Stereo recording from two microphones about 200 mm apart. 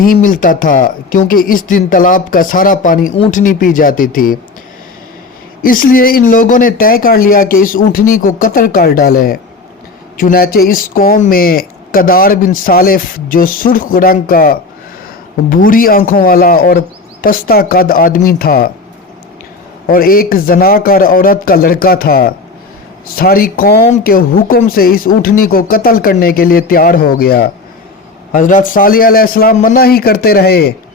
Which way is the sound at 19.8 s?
45° left (ahead or behind).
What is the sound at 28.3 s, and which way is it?
Speech, 40° left (ahead or behind).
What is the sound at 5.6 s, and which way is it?
Speech, 45° left (ahead or behind).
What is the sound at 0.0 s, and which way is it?
Speech, 45° left (ahead or behind).